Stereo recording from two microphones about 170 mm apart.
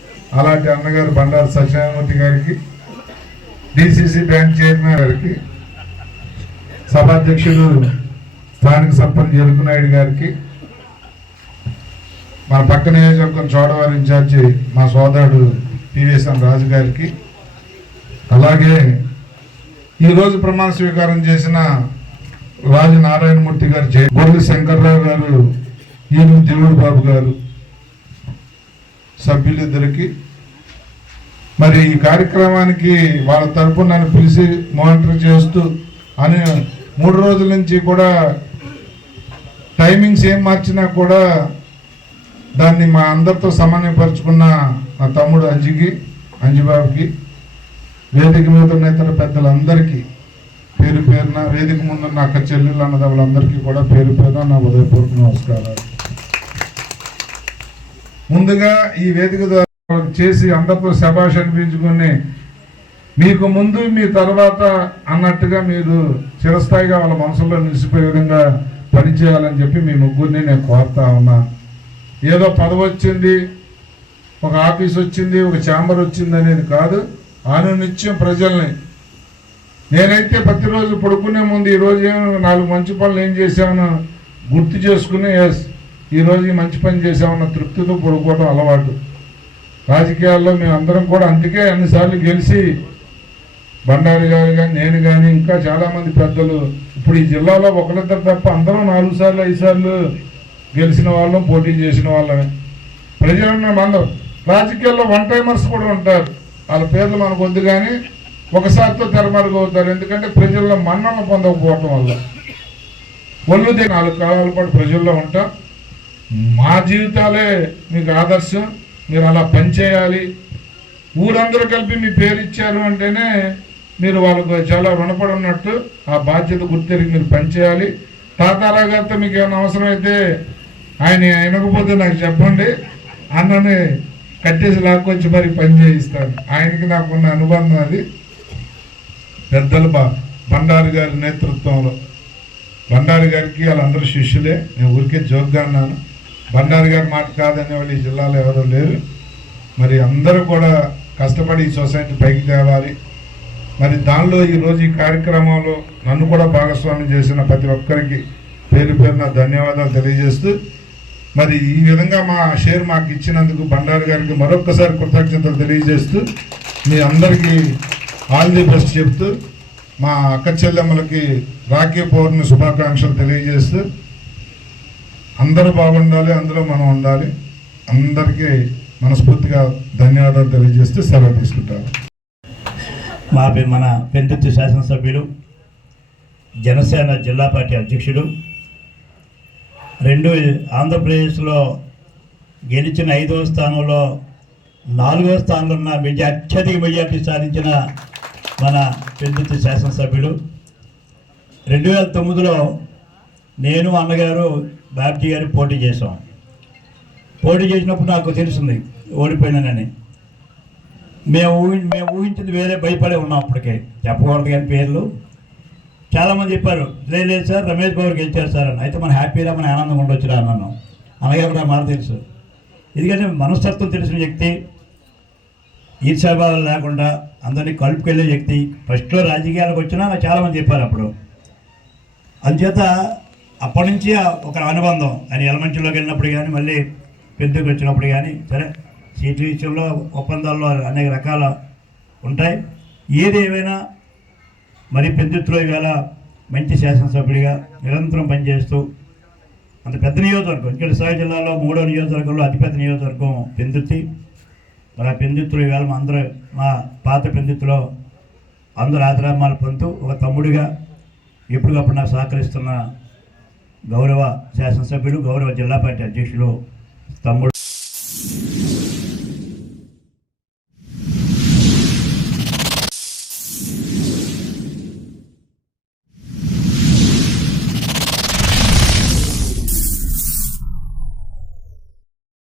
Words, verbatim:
అలాంటి అన్నగారు బండారు సత్యనారాయణమూర్తి గారికి, డిసిసి బ్యాంక్ చైర్మన్ గారికి, సభాధ్యక్షుడు స్థానిక సర్పంచ్ ఎరుకునాయుడు గారికి, మన పక్క నియోజకవర్గం చోడవరం ఇన్ఛార్జి మా సోదరుడు టీవీఎస్ఎన్ రాజు గారికి, అలాగే ఈరోజు ప్రమాణ స్వీకారం చేసిన రాజు నారాయణమూర్తి గారు, గొర్రె శంకర్రావు గారు, ఈను దేవుడు బాబు గారు సభ్యులిద్దరికి, మరి ఈ కార్యక్రమానికి వాళ్ళ తరపున నన్ను పిలిచి మానిటర్ చేస్తూ అని మూడు రోజుల నుంచి కూడా టైమింగ్స్ ఏం మార్చినా కూడా దాన్ని మా అందరితో సమన్వయపరుచుకున్న నా తమ్ముడు అంజికి అంజిబాబుకి, వేదిక మీద ఉన్న ఇతర పెద్దలందరికీ పేరు పేరున, వేదిక ముందు నా అక్క చెల్లెళ్ళు అన్నది వాళ్ళందరికీ కూడా పేరు పేరున నా ఉదయపూర్వక నమస్కారాలు. ముందుగా ఈ వేదిక ద్వారా చేసి అందరితో శభాష్ అనిపించుకుని మీకు ముందు మీ తర్వాత అన్నట్టుగా మీరు చిరస్థాయిగా వాళ్ళ మనసులో నిలిచిపోయే విధంగా పనిచేయాలని చెప్పి మీ ముగ్గురిని నేను కోరుతా ఉన్నా. ఏదో పదవి వచ్చింది, ఒక ఆఫీస్ వచ్చింది, ఒక ఛాంబర్ వచ్చింది అనేది కాదు. అనునిత్యం ప్రజల్ని నేనైతే ప్రతిరోజు పడుకునే ముందు ఈరోజు ఏం నాలుగు మంచి పనులు ఏం చేశామో గుర్తు చేసుకుని ఎస్ ఈరోజు ఈ మంచి పని చేసామన్న తృప్తితో పడుకోవడం అలవాటు. రాజకీయాల్లో మేము అందరం కూడా అందుకే అన్నిసార్లు గెలిచి బండారు గారు కానీ నేను కానీ ఇంకా చాలామంది పెద్దలు ఇప్పుడు ఈ జిల్లాలో ఒకరిద్దరు తప్ప అందరం నాలుగు సార్లు ఐదు సార్లు గెలిచిన వాళ్ళం, పోటీ చేసిన వాళ్ళమే. ప్రజలున్న మనం రాజకీయాల్లో వన్ టైమర్స్ కూడా ఉంటారు, వాళ్ళ పేర్లు మనకు వద్దు కానీ ఒకసారితో తెరమరుగు అవుతారు. ఎందుకంటే ప్రజల్లో మన్నలను పొందకపోవటం వల్ల ఒళ్ళు దిగి నాలుగు కాలాల పాటు ప్రజల్లో ఉంటాం. మా జీవితాలే మీకు ఆదర్శం, మీరు అలా పనిచేయాలి. ఊరందరూ కలిపి మీ పేరు ఇచ్చారు అంటేనే మీరు వాళ్ళకు చాలా రుణపడి ఉన్నట్టు. ఆ బాధ్యత గుర్తెరిగి మీరు పనిచేయాలి. తాతారావు గారితో మీకు ఏమైనా అవసరమైతే ఆయన వినకపోతే నాకు చెప్పండి, అన్నని కట్టేసి లాక్కొచ్చి మరి పని చేయిస్తాను. ఆయనకి నాకున్న అనుబంధం అది. పెద్దలు బా బండారు గారి నేతృత్వంలో, బండారు గారికి వాళ్ళందరూ శిష్యులే. నేను ఊరికే జోక్గా అన్నాను, బండారు గారి మాట కాదనే వాళ్ళు ఈ జిల్లాలో ఎవరూ లేరు. మరి అందరూ కూడా కష్టపడి ఈ సొసైటీ పైకి తేవాలి. మరి దానిలో ఈరోజు ఈ కార్యక్రమంలో నన్ను కూడా భాగస్వామ్యం చేసిన ప్రతి ఒక్కరికి పేరు పేరున ధన్యవాదాలు తెలియజేస్తూ, మరి ఈ విధంగా మా షేర్ మాకు ఇచ్చినందుకు బండారు గారికి మరొక్కసారి కృతజ్ఞతలు తెలియజేస్తూ, మీ అందరికీ ఆల్ ది బెస్ట్ చెప్తూ, మా అక్క చెల్లెమ్మలకి రాఖీ పౌర్ణమి శుభాకాంక్షలు తెలియజేస్తూ, అందరూ బాగుండాలి, అందులో మనం ఉండాలి. అందరికీ మనస్ఫూర్తిగా ధన్యవాదాలు తెలియజేస్తూ సెలవు తీసుకుంటాను. మా మన పెందుర్తి శాసనసభ్యులు, జనసేన జిల్లా పార్టీ అధ్యక్షుడు, రెండు ఆంధ్రప్రదేశ్లో గెలిచిన ఐదవ స్థానంలో నాలుగవ స్థానంలో ఉన్న మెజా అత్యధిక మెజార్టీ సాధించిన మన పెందుర్తి శాసనసభ్యులు. రెండు వేల తొమ్మిదిలో నేను అన్నగారు బాబ్జీ గారు పోటీ చేసాం. పోటీ చేసినప్పుడు నాకు తెలిసింది ఓడిపోయినానని. మేము ఊహి మేము ఊహించింది వేరే, భయపడే ఉన్నాం అప్పటికే, చెప్పకూడదు కానీ పేర్లు. చాలామంది చెప్పారు లేదు సార్ రమేష్ బాబు గెలిచారు సార్ అని. అయితే మన హ్యాపీగా మన ఆనందంగా ఉండొచ్చురా అన్నాను. అలాగే కూడా మాట తెలుసు, ఎందుకంటే మనస్తత్వం తెలిసిన వ్యక్తి, ఈర్ష్యాభావాలు లేకుండా అందరినీ కలుపుకెళ్ళే వ్యక్తి. ఫస్ట్లో రాజకీయాలకు వచ్చినా నాకు చాలామంది చెప్పారు అప్పుడు. అందుచేత అప్పటి నుంచి ఒక అనుబంధం. ఆయన ఎలమంచిలోకి వెళ్ళినప్పుడు కానీ మళ్ళీ పెద్దకి వచ్చినప్పుడు కానీ సరే సీట్ల విషయంలో ఒప్పందాల్లో అనేక రకాల ఉంటాయి. ఏది ఏమైనా మరి పెందుర్తిలో ఇవాళ మంచి శాసనసభ్యుడిగా నిరంతరం పనిచేస్తూ అంత పెద్ద నియోజకవర్గం, ఇక్కడ విశాఖ జిల్లాలో మూడో నియోజకవర్గంలో అతిపెద్ద నియోజకవర్గం పెందుర్తి. మరి ఆ పెందుర్తిలో ఇవాళ మా అందరూ మా పాత పెందుర్తిలో అందరూ ఆదరామాలు పొందుతూ ఒక తమ్ముడిగా ఎప్పటికప్పుడు నాకు సహకరిస్తున్న గౌరవ శాసనసభ్యులు, గౌరవ జిల్లా పార్టీ అధ్యక్షులు తమ్ముడు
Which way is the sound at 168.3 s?
50° right (ahead or behind).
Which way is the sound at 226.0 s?
65° right (ahead or behind).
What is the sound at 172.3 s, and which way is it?
A man's voice, 50° right (ahead or behind).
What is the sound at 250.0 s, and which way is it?
A man's voice, 55° right (ahead or behind).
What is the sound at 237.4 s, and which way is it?
A man's voice, 55° right (ahead or behind).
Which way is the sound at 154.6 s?
75° right (ahead or behind).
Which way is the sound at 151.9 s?
55° right (ahead or behind).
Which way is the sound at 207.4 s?
55° right (ahead or behind).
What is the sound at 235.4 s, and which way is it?
A man's voice, 50° right (ahead or behind).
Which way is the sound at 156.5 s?
55° right (ahead or behind).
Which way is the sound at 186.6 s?
55° right (ahead or behind).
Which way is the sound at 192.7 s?
55° right (ahead or behind).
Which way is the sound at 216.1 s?
60° right (ahead or behind).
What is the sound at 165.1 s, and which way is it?
A man's voice, 45° right (ahead or behind).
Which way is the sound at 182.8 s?
55° right (ahead or behind).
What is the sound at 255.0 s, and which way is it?
A man's voice, 55° right (ahead or behind).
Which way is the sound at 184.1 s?
50° right (ahead or behind).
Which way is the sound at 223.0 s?
60° right (ahead or behind).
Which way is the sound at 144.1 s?
90° right.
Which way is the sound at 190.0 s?
55° right (ahead or behind).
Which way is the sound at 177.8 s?
50° right (ahead or behind).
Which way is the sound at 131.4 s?
75° right (ahead or behind).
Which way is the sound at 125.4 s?
75° right (ahead or behind).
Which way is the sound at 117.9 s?
70° right (ahead or behind).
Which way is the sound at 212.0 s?
55° right (ahead or behind).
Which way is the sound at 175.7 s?
50° right (ahead or behind).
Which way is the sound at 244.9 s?
55° right (ahead or behind).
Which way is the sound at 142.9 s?
70° right (ahead or behind).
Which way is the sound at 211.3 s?
55° right (ahead or behind).